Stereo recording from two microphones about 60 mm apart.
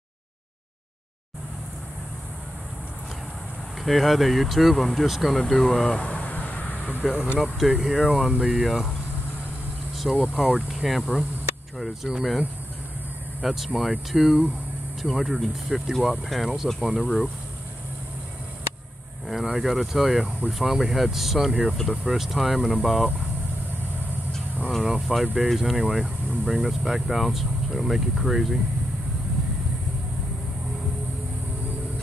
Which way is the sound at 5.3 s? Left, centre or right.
Centre.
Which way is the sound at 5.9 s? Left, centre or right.
Left.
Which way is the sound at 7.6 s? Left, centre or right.
Centre.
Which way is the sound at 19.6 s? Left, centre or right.
Centre.